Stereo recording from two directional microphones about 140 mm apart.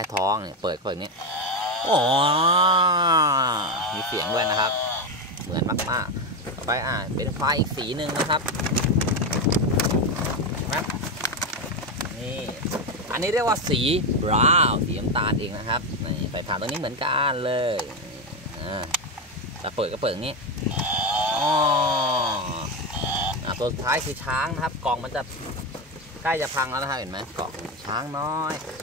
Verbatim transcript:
ท้องเนี่ยเปิดเปิดนี้โอ้มีเสียงด้วยนะครับเหมือนมากๆต่อไปอ่าเป็นไฟอีกสีหนึ่งนะครับนะนี่อันนี้เรียกว่าสีบราวน์สีน้ำตาลเองนะครับนี่ไฟผ่านตรงนี้เหมือนกันเลยอ่าจะเปิดก็เปิดนี้อ๋อตัวสุดท้ายคือช้างนะครับกล่องมันจะใกล้จะพังแล้วนะครับเห็นไหมกล่องช้างน้อย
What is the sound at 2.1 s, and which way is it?
Speech, 40° right (ahead or behind).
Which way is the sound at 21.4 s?
30° right (ahead or behind).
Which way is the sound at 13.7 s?
40° right (ahead or behind).